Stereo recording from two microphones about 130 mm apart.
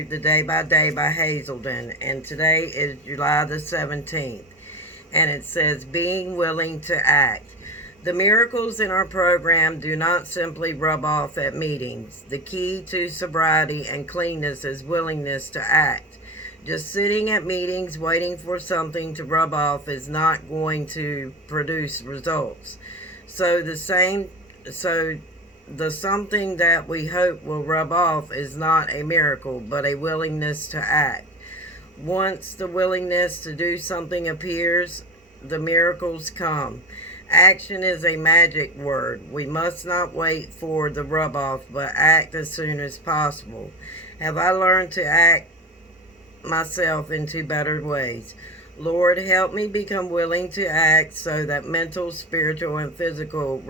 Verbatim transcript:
The Day by Day by Hazelden, and today is July the seventeenth, and it says being willing to act. The miracles in our program do not simply rub off at meetings. The key to sobriety and cleanness is willingness to act. Just sitting at meetings waiting for something to rub off is not going to produce results. So the same so The something that we hope will rub off is not a miracle, but a willingness to act. Once the willingness to do something appears, the miracles come. Action is a magic word. We must not wait for the rub off, but act as soon as possible. Have I learned to act myself into better ways? Lord, help me become willing to act so that mental, spiritual, and physical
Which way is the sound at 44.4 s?
15° left (ahead or behind).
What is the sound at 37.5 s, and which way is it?
Speech, 15° left (ahead or behind).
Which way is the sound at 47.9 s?
15° left (ahead or behind).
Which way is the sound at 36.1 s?
15° left (ahead or behind).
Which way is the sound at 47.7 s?
30° left (ahead or behind).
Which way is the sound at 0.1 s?
15° left (ahead or behind).